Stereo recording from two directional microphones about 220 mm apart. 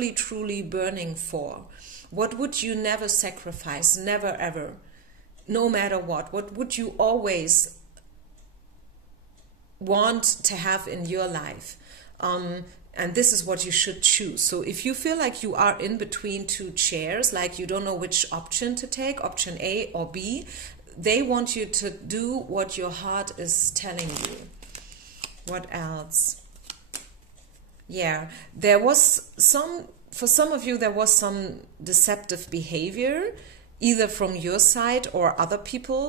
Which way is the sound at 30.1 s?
45° right (ahead or behind).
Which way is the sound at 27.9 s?
45° right (ahead or behind).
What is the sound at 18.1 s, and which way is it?
A woman's voice, 40° right (ahead or behind).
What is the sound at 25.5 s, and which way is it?
A woman's voice, 45° right (ahead or behind).